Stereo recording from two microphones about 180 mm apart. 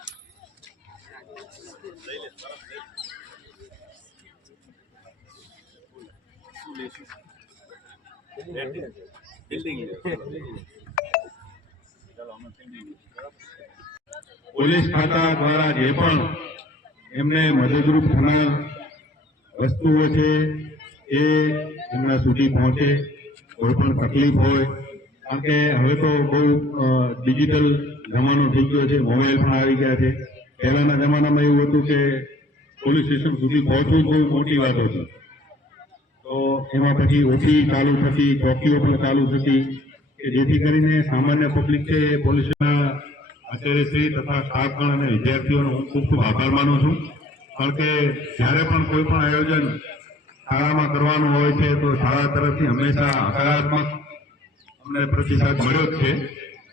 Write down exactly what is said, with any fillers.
Police ખાતા દ્વારા જે પણ એમને મદદરૂપ થનાર વસ્તુઓ છે એ એમના સુધી પહોંચે. કોઈ પણ તકલીફ હોય, કારણ કે હવે તો બહુ ડિજિટલ જમાનો થઈ ગયો છે, મોબાઈલ પણ આવી ગયા છે. પહેલાના જમાનામાં એવું હતું કે પોલીસ સ્ટેશન સુધી પહોંચવું બહુ મોટી વાત હતી. તો એમાં પછી ઓછી ચાલુ થતી, ચોકીઓ પણ ચાલુ થતી, કે જેથી કરીને સામાન્ય પબ્લિક છે પોલીસના આચાર્યશ્રી તથા સ્ટાફગણ અને વિદ્યાર્થીઓનો હું ખૂબ ખૂબ આભાર માનું છું. કારણ કે જ્યારે પણ કોઈ પણ આયોજન શાળામાં કરવાનું હોય છે તો શાળા તરફથી હંમેશા હકારાત્મક અમને પ્રતિસાદ મળ્યો જ છે.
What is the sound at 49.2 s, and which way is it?
A man's voice, 35° left (ahead or behind).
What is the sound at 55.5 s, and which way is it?
A man's voice, 35° left (ahead or behind).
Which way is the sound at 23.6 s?
50° left (ahead or behind).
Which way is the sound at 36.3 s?
50° left (ahead or behind).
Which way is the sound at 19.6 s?
55° left (ahead or behind).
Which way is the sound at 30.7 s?
55° left (ahead or behind).